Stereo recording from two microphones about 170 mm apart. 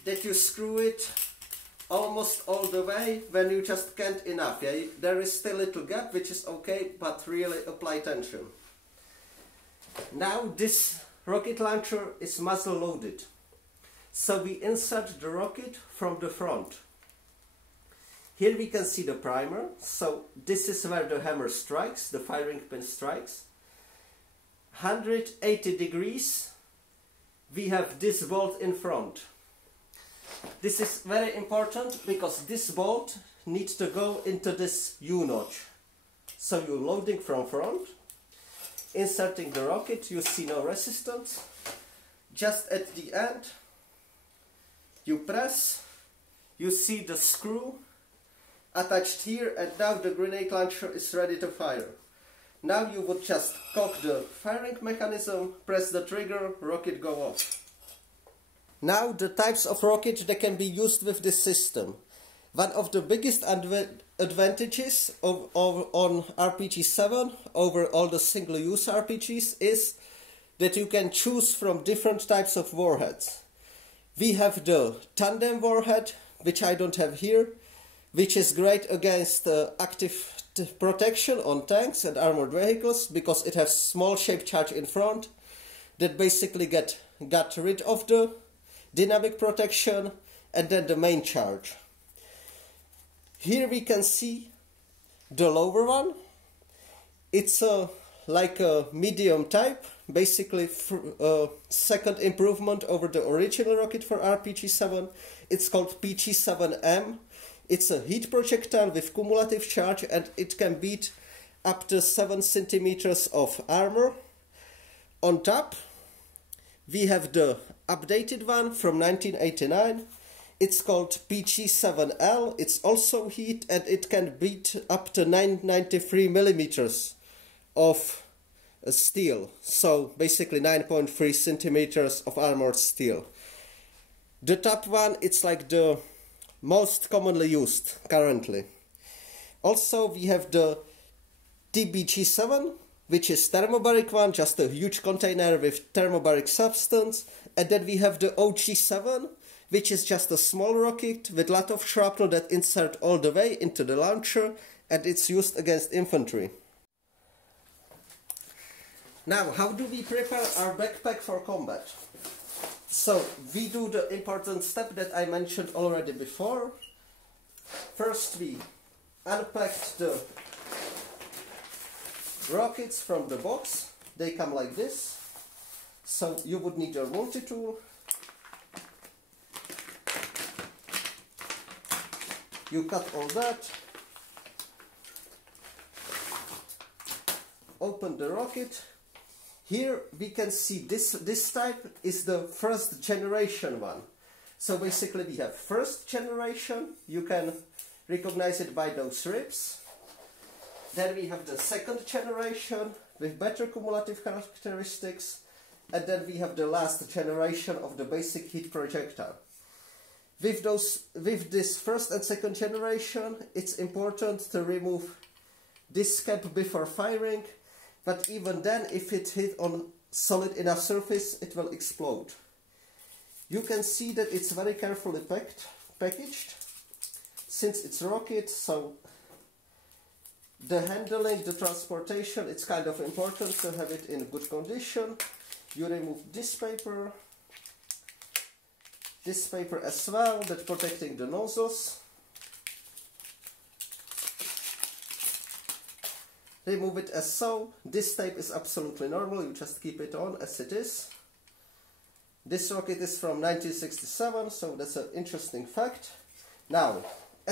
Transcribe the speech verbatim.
that you screw it almost all the way when you just can't enough. Yeah, there is still a little gap, which is okay, but really apply tension. Now this rocket launcher is muzzle loaded, so we insert the rocket from the front. Here we can see the primer, so this is where the hammer strikes, the firing pin strikes. one hundred eighty degrees, we have this bolt in front. This is very important because this bolt needs to go into this U-notch. So you're loading from front, inserting the rocket, you see no resistance. Just at the end, you press, you see the screw attached here, and now the grenade launcher is ready to fire. Now you would just cock the firing mechanism, press the trigger, rocket go off. Now the types of rocket that can be used with this system. One of the biggest adv advantages of, of, on R P G seven over all the single-use R P Gs is that you can choose from different types of warheads. We have the tandem warhead, which I don't have here, which is great against uh, active protection on tanks and armored vehicles because it has small shaped charge in front that basically get got rid of the dynamic protection and then the main charge. Here we can see the lower one. It's a, like a medium type, basically a second improvement over the original rocket for R P G seven. It's called P G seven M. It's a heat projectile with cumulative charge, and it can beat up to seven centimeters of armor. On top, we have the updated one from nineteen eighty-nine. It's called P G seven L. It's also heat, and it can beat up to nine hundred ninety-three millimeters of steel. So basically nine point three centimeters of armored steel. The top one, it's like the most commonly used currently. Also we have the T B G seven, which is thermobaric one, just a huge container with thermobaric substance. And then we have the O G seven, which is just a small rocket with a lot of shrapnel that insert all the way into the launcher, and it's used against infantry. Now, how do we prepare our backpack for combat? So, we do the important step that I mentioned already before. First we unpacked the rockets from the box. They come like this. So you would need your multi-tool. You cut all that. Open the rocket. Here we can see this, this type is the first generation one. So basically we have first generation, you can recognize it by those ribs. Then we have the second generation with better cumulative characteristics. And then we have the last generation of the basic heat projectile. With, those, with this first and second generation, it's important to remove this cap before firing. But even then, if it hit on solid enough surface, it will explode. You can see that it's very carefully packed, packaged, since it's rocket, so the handling, the transportation, it's kind of important to have it in good condition. You remove this paper, this paper as well, that's protecting the nozzles. Remove it as so. This tape is absolutely normal, you just keep it on as it is. This rocket is from nineteen sixty-seven, so that's an interesting fact. Now,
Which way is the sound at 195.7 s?
15° left (ahead or behind).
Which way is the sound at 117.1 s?
45° left (ahead or behind).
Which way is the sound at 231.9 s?
20° left (ahead or behind).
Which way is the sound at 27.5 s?
10° left (ahead or behind).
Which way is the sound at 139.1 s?
45° left (ahead or behind).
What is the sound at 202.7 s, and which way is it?
Speech, 10° left (ahead or behind).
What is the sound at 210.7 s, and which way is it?
Speech, 25° left (ahead or behind).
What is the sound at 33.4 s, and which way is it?
Speech, 15° left (ahead or behind).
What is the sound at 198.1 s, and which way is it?
Speech, 15° left (ahead or behind).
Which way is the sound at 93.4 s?
45° left (ahead or behind).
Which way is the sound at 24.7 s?
10° left (ahead or behind).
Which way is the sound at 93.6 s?
40° left (ahead or behind).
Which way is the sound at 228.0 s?
20° left (ahead or behind).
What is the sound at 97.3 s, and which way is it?
Speech, 45° left (ahead or behind).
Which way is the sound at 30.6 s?
10° left (ahead or behind).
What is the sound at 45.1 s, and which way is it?
Speech, 10° left (ahead or behind).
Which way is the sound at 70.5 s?
35° left (ahead or behind).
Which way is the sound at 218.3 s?
20° left (ahead or behind).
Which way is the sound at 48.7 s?
10° left (ahead or behind).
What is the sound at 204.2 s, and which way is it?
Speech, 25° left (ahead or behind).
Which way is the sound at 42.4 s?
10° left (ahead or behind).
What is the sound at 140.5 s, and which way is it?
Speech, 40° left (ahead or behind).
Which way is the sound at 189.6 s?
20° left (ahead or behind).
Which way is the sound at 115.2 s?
40° left (ahead or behind).